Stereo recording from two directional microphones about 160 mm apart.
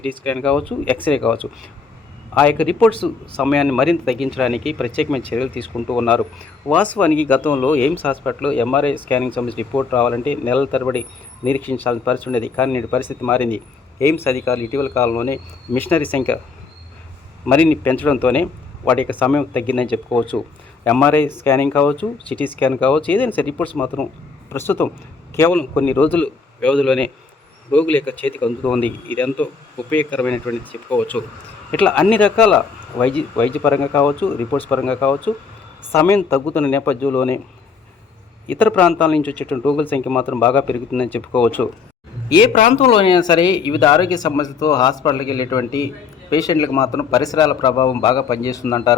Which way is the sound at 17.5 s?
10° left (ahead or behind).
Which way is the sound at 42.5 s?
50° left (ahead or behind).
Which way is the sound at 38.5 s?
10° left (ahead or behind).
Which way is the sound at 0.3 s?
5° left (ahead or behind).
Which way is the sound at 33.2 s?
10° left (ahead or behind).